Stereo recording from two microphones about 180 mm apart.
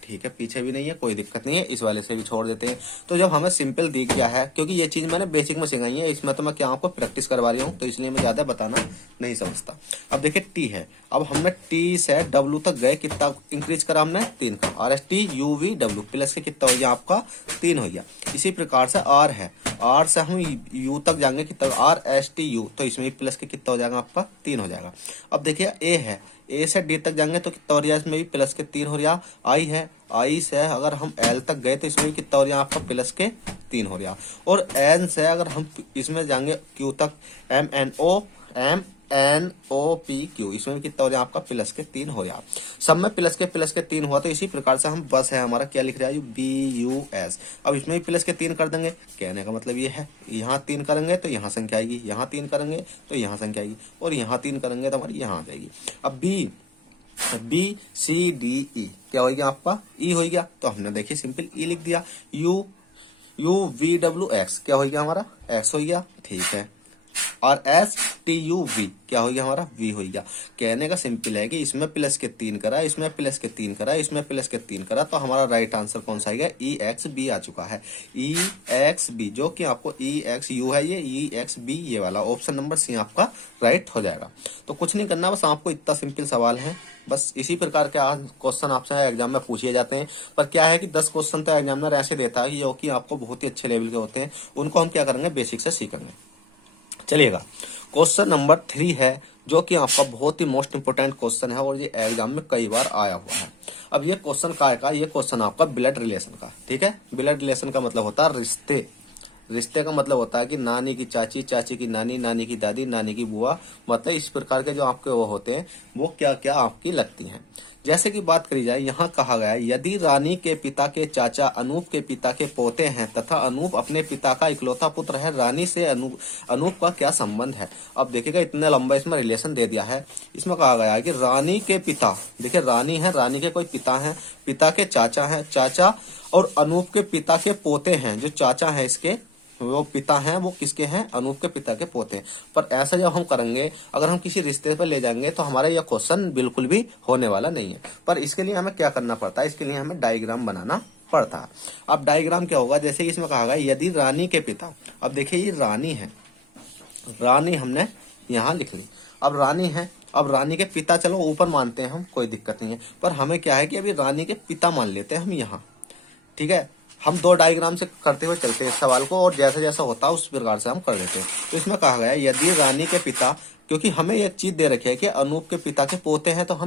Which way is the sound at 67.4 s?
35° left (ahead or behind).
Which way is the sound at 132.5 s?
35° left (ahead or behind).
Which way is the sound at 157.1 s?
35° left (ahead or behind).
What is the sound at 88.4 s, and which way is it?
Speech, 30° left (ahead or behind).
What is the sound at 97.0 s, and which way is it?
Speech, 35° left (ahead or behind).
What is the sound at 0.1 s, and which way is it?
Speech, 40° left (ahead or behind).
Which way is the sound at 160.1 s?
35° left (ahead or behind).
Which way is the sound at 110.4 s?
30° left (ahead or behind).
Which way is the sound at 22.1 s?
35° left (ahead or behind).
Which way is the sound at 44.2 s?
35° left (ahead or behind).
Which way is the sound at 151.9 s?
35° left (ahead or behind).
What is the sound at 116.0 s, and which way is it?
Speech, 45° left (ahead or behind).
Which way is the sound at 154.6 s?
40° left (ahead or behind).